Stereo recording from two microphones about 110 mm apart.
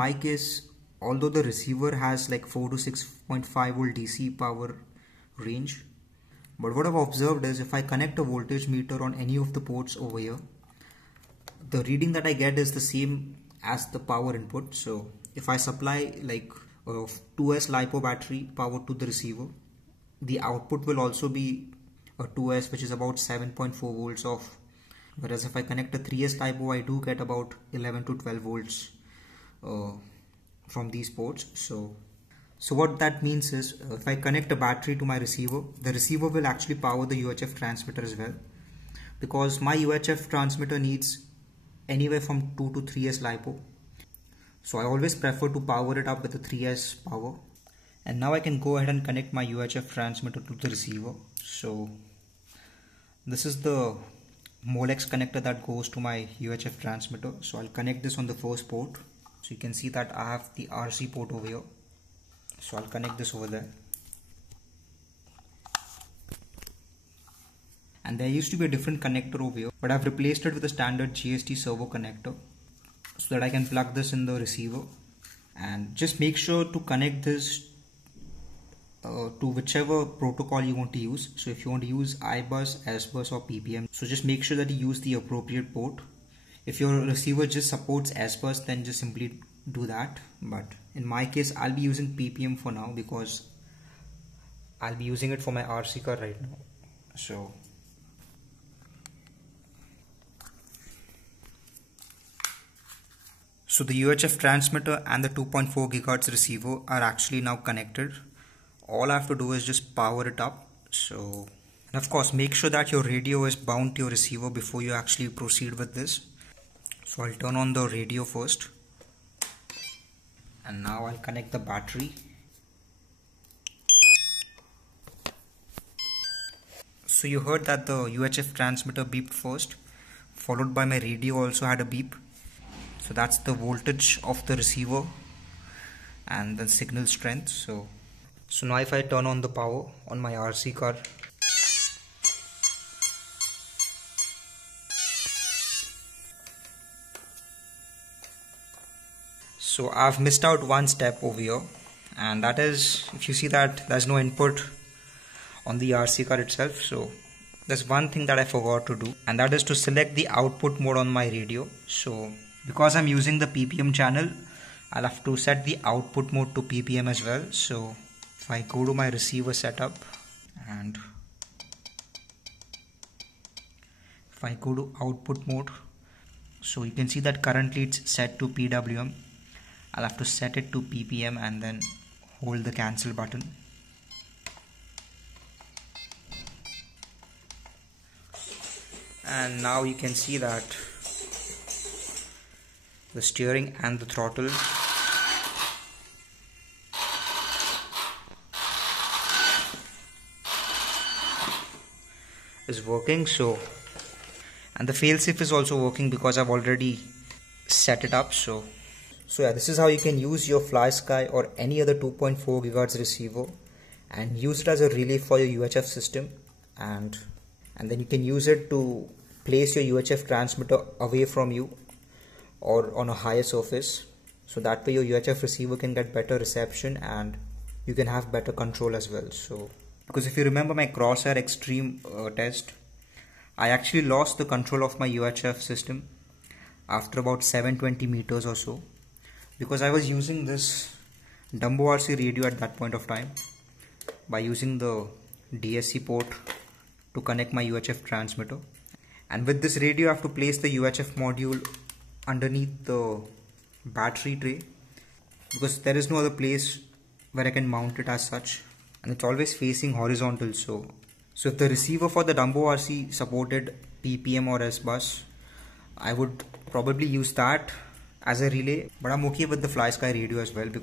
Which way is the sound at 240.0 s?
60° left (ahead or behind).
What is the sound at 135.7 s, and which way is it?
Speech, 15° left (ahead or behind).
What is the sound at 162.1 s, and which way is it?
Speech, centre (ahead or behind).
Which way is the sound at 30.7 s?
25° left (ahead or behind).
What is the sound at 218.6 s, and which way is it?
Speech, 15° left (ahead or behind).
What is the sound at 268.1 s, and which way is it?
A man's voice, 5° left (ahead or behind).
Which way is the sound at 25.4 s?
30° left (ahead or behind).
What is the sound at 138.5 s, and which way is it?
Speech, 10° right (ahead or behind).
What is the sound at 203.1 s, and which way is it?
Speech, 15° right (ahead or behind).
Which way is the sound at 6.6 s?
35° left (ahead or behind).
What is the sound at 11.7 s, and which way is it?
A man's voice, 30° left (ahead or behind).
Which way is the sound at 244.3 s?
20° left (ahead or behind).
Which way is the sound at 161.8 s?
15° right (ahead or behind).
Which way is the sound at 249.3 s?
20° left (ahead or behind).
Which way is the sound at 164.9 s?
15° left (ahead or behind).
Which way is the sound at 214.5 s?
30° left (ahead or behind).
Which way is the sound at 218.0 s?
30° left (ahead or behind).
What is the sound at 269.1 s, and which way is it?
Speech, 20° left (ahead or behind).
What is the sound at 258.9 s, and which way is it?
Speech, 10° left (ahead or behind).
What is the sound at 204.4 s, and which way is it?
Speech, centre (ahead or behind).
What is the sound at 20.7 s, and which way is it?
A man's voice, 30° left (ahead or behind).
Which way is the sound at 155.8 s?
20° right (ahead or behind).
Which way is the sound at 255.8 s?
20° left (ahead or behind).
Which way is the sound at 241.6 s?
20° left (ahead or behind).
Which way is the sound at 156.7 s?
15° left (ahead or behind).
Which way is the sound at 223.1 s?
35° left (ahead or behind).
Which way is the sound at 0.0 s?
30° left (ahead or behind).